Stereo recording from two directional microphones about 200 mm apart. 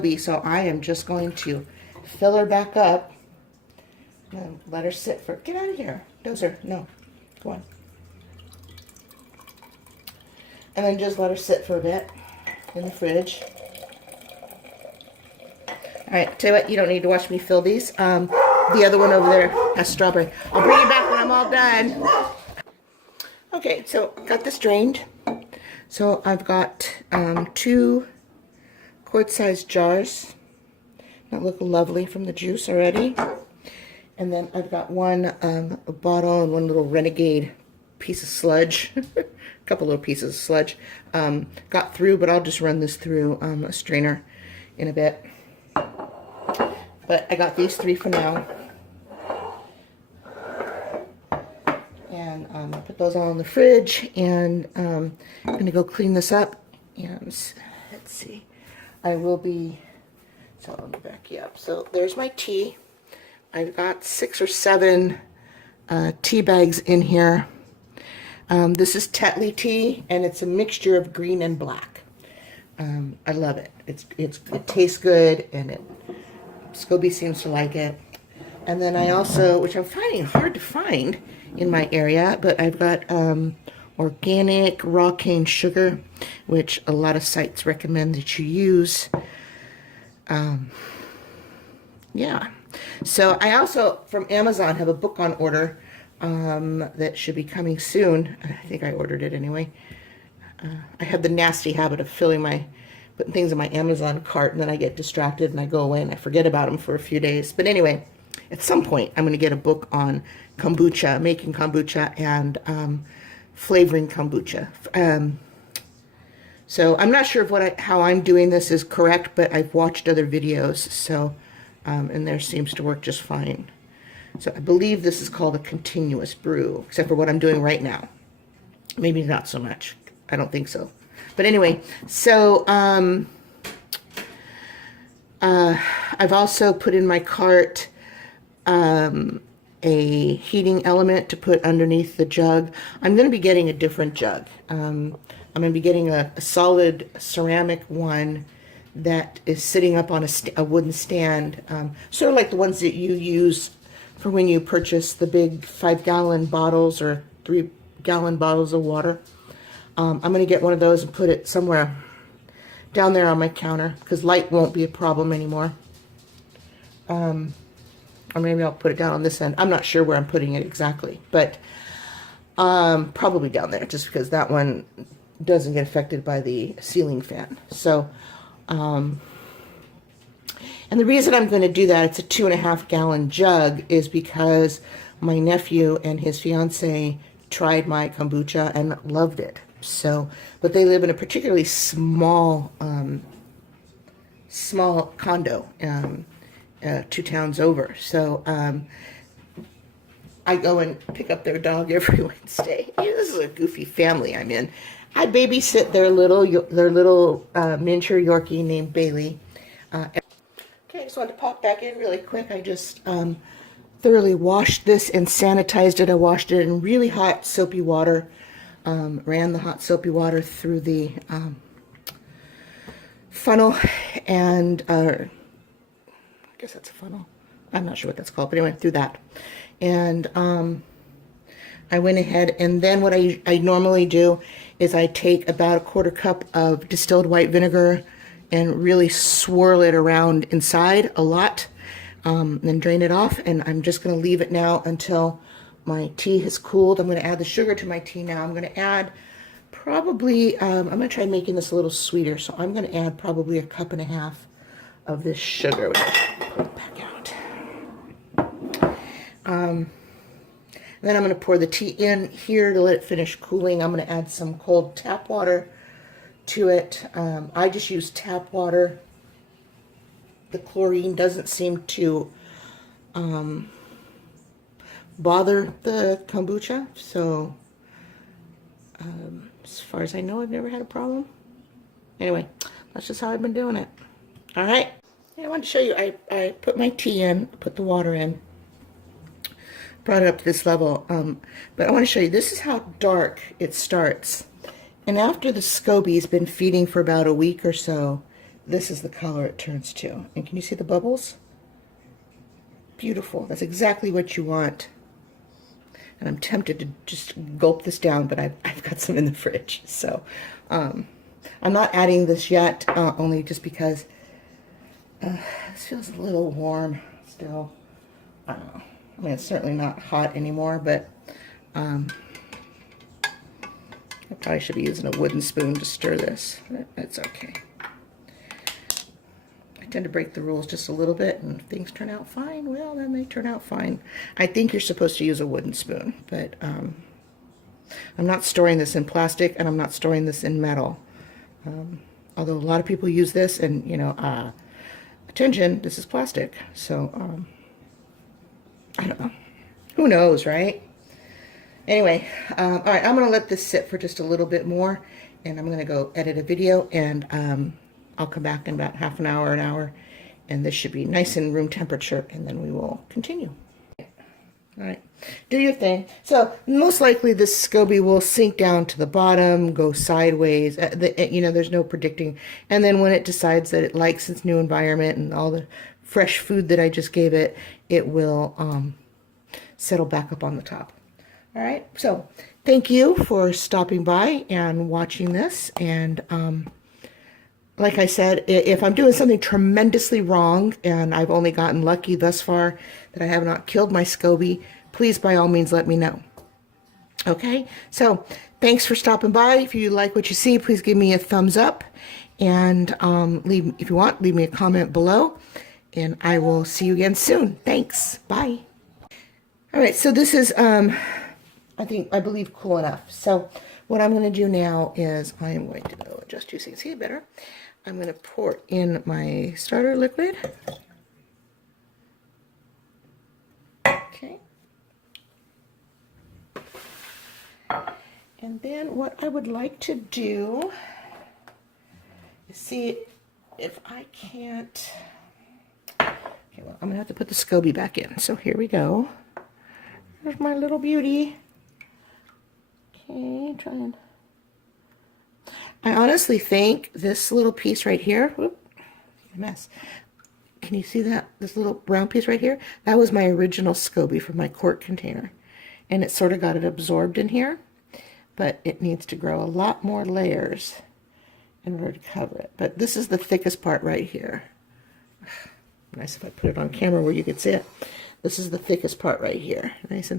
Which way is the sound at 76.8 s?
45° left (ahead or behind).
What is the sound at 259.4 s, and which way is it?
Speech, 50° left (ahead or behind).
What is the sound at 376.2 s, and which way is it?
Speech, 45° left (ahead or behind).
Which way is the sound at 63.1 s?
45° left (ahead or behind).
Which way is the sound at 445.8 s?
40° left (ahead or behind).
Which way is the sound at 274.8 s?
30° left (ahead or behind).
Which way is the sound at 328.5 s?
10° left (ahead or behind).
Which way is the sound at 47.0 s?
45° left (ahead or behind).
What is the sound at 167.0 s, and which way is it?
Speech, 5° left (ahead or behind).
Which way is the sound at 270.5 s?
35° left (ahead or behind).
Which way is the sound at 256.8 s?
35° left (ahead or behind).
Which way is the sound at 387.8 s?
40° left (ahead or behind).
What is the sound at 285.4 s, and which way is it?
Speech, 20° left (ahead or behind).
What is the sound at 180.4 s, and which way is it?
Speech, 25° left (ahead or behind).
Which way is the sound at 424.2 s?
50° left (ahead or behind).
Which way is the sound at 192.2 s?
40° left (ahead or behind).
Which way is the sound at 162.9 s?
20° left (ahead or behind).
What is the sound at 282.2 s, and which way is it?
Speech, 30° left (ahead or behind).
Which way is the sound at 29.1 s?
50° left (ahead or behind).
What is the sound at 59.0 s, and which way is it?
Speech, 20° left (ahead or behind).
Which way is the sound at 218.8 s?
50° left (ahead or behind).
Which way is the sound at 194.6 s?
50° left (ahead or behind).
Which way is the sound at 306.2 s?
45° left (ahead or behind).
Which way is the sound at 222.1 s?
50° left (ahead or behind).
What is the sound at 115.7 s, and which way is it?
Tick-tock, 50° left (ahead or behind).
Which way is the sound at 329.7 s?
50° left (ahead or behind).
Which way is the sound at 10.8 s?
35° left (ahead or behind).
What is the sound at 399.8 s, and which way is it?
Speech, 50° left (ahead or behind).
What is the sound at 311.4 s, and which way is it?
Speech, 35° left (ahead or behind).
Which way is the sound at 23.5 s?
30° left (ahead or behind).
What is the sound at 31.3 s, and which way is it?
Speech, 30° left (ahead or behind).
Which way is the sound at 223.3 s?
45° left (ahead or behind).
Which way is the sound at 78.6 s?
25° left (ahead or behind).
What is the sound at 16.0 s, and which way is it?
Speech, 45° left (ahead or behind).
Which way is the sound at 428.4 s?
35° left (ahead or behind).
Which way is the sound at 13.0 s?
35° left (ahead or behind).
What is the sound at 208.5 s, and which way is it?
Speech, 30° left (ahead or behind).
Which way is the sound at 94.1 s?
50° left (ahead or behind).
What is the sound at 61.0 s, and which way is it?
Speech, 15° left (ahead or behind).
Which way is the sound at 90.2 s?
45° left (ahead or behind).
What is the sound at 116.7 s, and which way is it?
Speech, 50° left (ahead or behind).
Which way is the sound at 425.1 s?
40° left (ahead or behind).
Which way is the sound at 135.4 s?
50° left (ahead or behind).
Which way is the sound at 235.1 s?
35° left (ahead or behind).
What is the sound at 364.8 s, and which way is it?
Speech, 45° left (ahead or behind).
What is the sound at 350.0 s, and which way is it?
Speech, 50° left (ahead or behind).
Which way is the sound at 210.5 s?
15° left (ahead or behind).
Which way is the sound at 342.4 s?
40° left (ahead or behind).